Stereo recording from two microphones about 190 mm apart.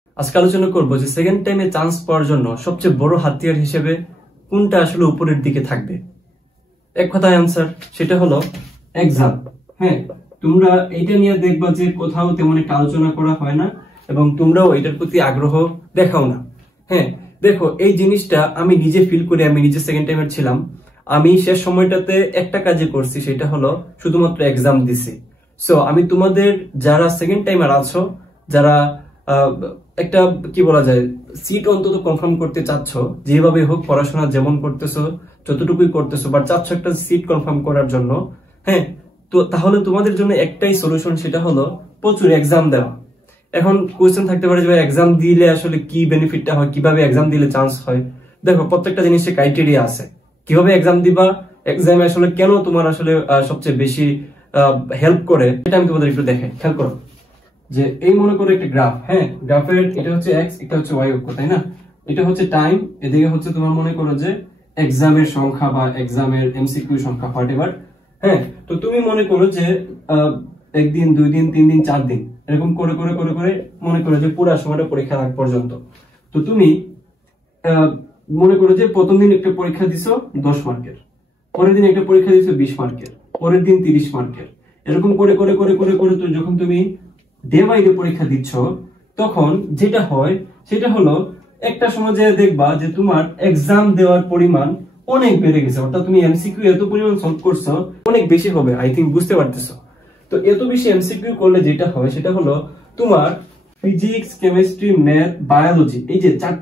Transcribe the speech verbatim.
আজকে আলোচনা করব যে সেকেন্ড টাইমে চান্স পাওয়ার জন্য সবচেয়ে বড় হাতিয়ার হিসেবে কোনটা আসলে উপরের দিকে থাকবে। এক কথায় आंसर সেটা হলো এক্সাম। হ্যাঁ, তোমরা এইটা নিয়ে দেখবা যে কোথাও তেমন একটা আলোচনা করা হয় না এবং তোমরাও এটার প্রতি আগ্রহ দেখাও না। হ্যাঁ, দেখো এই জিনিসটা আমি নিজে ফিল করি, আমি নিজে সেকেন্ড টাইমের ছিলাম। আমি শেষ সময়টাতে একটা কাজে করছি, সেটা হলো শুধুমাত্র এক্সাম দিছি। সো আমি তোমাদের যারা সেকেন্ড টাইমার আছো, যারা একটা কি বলা যায় সিট অন্তত কনফার্ম করতে চাচ্ছ, যেভাবে হোক পড়াশোনা যেমন করতেছো যতটুকুই করতেছো, বাট চাচ্ছ একটা সিট কনফার্ম করার জন্য, হ্যাঁ, তো তাহলে তোমাদের জন্য একটাই সলিউশন, সেটা হলো প্রচুর এক্সাম দেওয়া। এখন কোয়েশ্চেন থাকতে পারে যে ভাই এক্সাম দিলে আসলে কি বেনিফিটটা হয়, কিভাবে এক্সাম দিলে চান্স হয়। দেখো প্রত্যেকটা জিনিসের ক্রাইটেরিয়া আছে, কিভাবে এক্সাম দিবা, এক্সামে আসলে কেন তোমার আসলে সবচেয়ে বেশি হেল্প করে এটা আমি তোমাদের একটু দেখাই। খেয়াল করো যে এই মনে করো একটা গ্রাফ, হ্যাঁ, গ্রাফের এটা হচ্ছে এক্স, এটা হচ্ছে ওয়াই অক্ষ, তাই না? এটা হচ্ছে টাইম, এদিকে হচ্ছে তোমার মনে করো যে এক্সামের সংখ্যা বা এক্সামের এমসিকিউ সংখ্যা হোয়াটএভার। হ্যাঁ, তো তুমি মনে করো যে একদিন, দুই দিন, তিন দিন, চার দিন এরকম করে করে করে করে মনে করো যে পুরো সময়টা পরীক্ষা আগ পর্যন্ত। তো তুমি মনে করো যে প্রথম দিন একটা পরীক্ষা দিছো দশ মার্কের, পরের দিন একটা পরীক্ষা দিছো বিশ মার্কের, পরের দিন তিরিশ মার্কের, এরকম করে করে করে করে করে তো যখন তুমি ডে বাই ডে পরীক্ষা দিচ্ছ, তখন যেটা হয় সেটা হলো একটা সময় যে দেখবা যে তোমার এক্সাম দেওয়ার পরিমাণ অনেক বেড়ে গেছে, অর্থাৎ তুমি এমসিকিউ এত পরিমাণ সলভ করছো, অনেক বেশি হবে, আই থিঙ্ক বুঝতে পারতেছো। তো এত বেশি এমসিকিউ করলে যেটা হয় সেটা হলো তোমার ফিজিক্স, কেমিস্ট্রি, ম্যাথ, বায়োলজি, এই যে চারটা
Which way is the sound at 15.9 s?
10° left (ahead or behind).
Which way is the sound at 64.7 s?
15° left (ahead or behind).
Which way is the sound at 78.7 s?
10° left (ahead or behind).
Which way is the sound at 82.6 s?
15° left (ahead or behind).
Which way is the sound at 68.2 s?
10° left (ahead or behind).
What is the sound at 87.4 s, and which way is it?
Speech, 5° left (ahead or behind).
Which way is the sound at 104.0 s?
10° left (ahead or behind).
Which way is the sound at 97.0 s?
10° left (ahead or behind).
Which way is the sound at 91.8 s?
10° left (ahead or behind).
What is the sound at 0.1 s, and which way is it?
Speech, 5° left (ahead or behind).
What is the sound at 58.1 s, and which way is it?
A man's voice, 10° left (ahead or behind).